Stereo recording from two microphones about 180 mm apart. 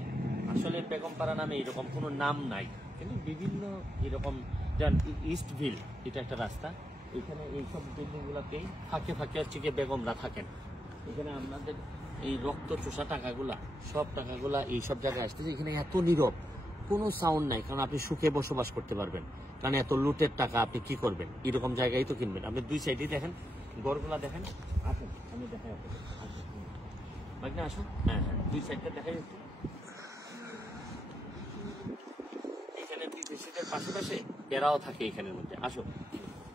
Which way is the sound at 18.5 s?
10° right (ahead or behind).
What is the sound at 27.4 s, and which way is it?
Speech, centre (ahead or behind).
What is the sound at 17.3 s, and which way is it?
Speech, 15° right (ahead or behind).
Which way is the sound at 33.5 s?
Centre (ahead or behind).